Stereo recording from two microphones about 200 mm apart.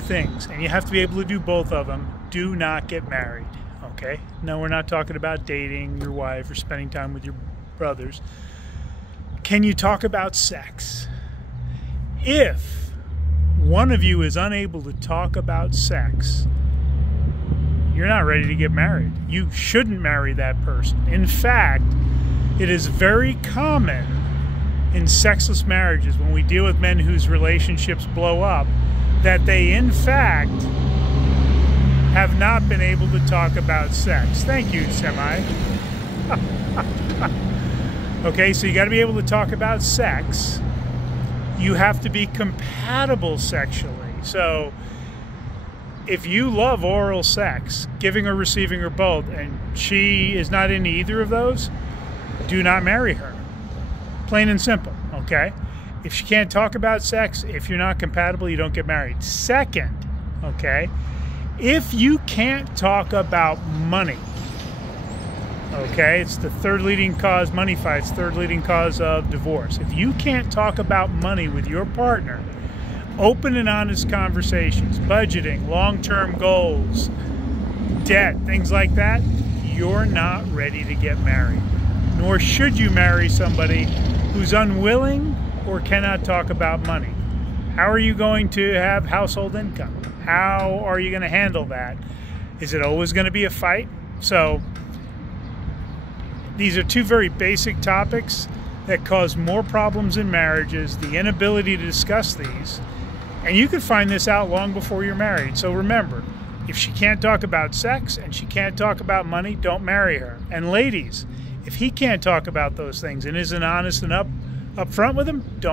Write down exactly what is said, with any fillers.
things, and you have to be able to do both of them. Do not get married, okay? No, we're not talking about dating your wife or spending time with your brothers. Can you talk about sex? If one of you is unable to talk about sex, you're not ready to get married. You shouldn't marry that person. In fact, it is very common in sexless marriages, when we deal with men whose relationships blow up, that they in fact have not been able to talk about sex. Thank you, Semi. Okay, so you got to be able to talk about sex. You have to be compatible sexually. So if you love oral sex, giving or receiving or both, and she is not into either of those, do not marry her. Plain and simple, okay? If she can't talk about sex, if you're not compatible, you don't get married. Second, okay, if you can't talk about money, okay, it's the third leading cause, money fights, third leading cause of divorce. If you can't talk about money with your partner, open and honest conversations, budgeting, long-term goals, debt, things like that, you're not ready to get married. Nor should you marry somebody who's unwilling or cannot talk about money. How are you going to have household income? How are you going to handle that? Is it always going to be a fight? So these are two very basic topics that cause more problems in marriages, the inability to discuss these. And you could find this out long before you're married. So remember, if she can't talk about sex and she can't talk about money, don't marry her. And ladies, if he can't talk about those things and isn't honest and up, up front with them, don't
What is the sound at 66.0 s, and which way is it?
Speech, 5° left (ahead or behind).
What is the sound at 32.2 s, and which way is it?
Speech, centre (ahead or behind).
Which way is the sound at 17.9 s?
5° left (ahead or behind).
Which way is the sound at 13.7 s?
5° left (ahead or behind).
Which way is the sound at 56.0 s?
10° left (ahead or behind).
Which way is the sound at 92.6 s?
10° left (ahead or behind).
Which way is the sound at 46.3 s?
10° left (ahead or behind).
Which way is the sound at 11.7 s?
5° left (ahead or behind).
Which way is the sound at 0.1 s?
5° left (ahead or behind).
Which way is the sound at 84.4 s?
10° left (ahead or behind).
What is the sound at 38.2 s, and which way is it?
Speech, 5° left (ahead or behind).